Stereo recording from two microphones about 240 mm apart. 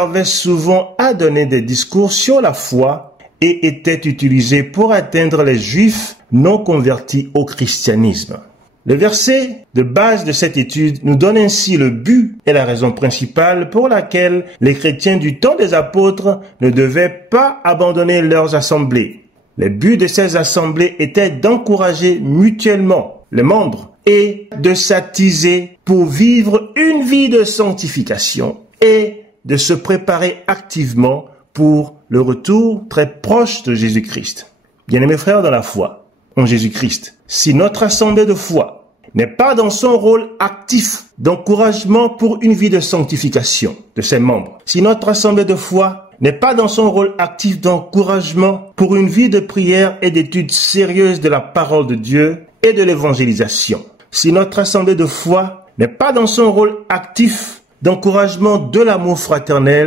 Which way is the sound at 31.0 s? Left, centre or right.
Centre.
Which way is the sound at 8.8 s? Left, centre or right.
Right.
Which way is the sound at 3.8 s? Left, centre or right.
Right.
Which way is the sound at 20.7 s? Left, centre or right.
Right.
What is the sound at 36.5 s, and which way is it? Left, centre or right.
Speech, right.